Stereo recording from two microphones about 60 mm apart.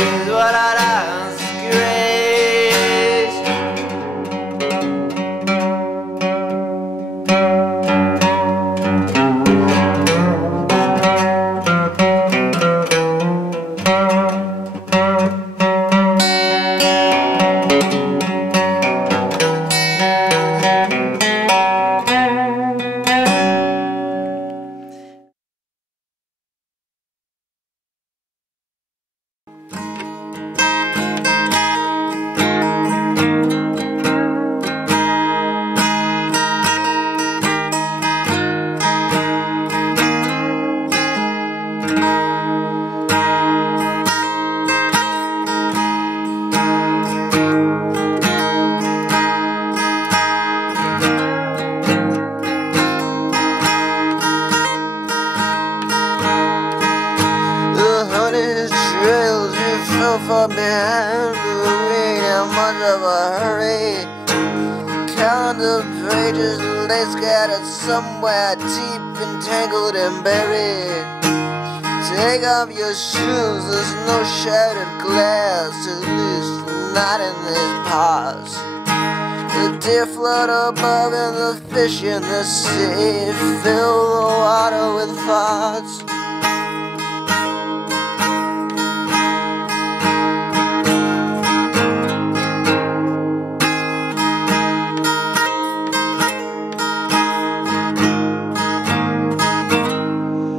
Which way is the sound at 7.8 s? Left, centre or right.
Centre.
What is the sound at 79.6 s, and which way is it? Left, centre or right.
Music, centre.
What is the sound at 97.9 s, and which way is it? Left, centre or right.
Music, right.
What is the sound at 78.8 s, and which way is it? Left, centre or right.
Music, right.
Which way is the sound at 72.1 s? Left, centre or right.
Centre.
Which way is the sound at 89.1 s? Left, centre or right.
Right.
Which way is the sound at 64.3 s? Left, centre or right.
Right.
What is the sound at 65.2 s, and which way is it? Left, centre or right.
Music, centre.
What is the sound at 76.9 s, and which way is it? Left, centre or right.
Music, centre.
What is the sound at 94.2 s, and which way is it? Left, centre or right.
Music, right.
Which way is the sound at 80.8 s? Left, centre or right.
Centre.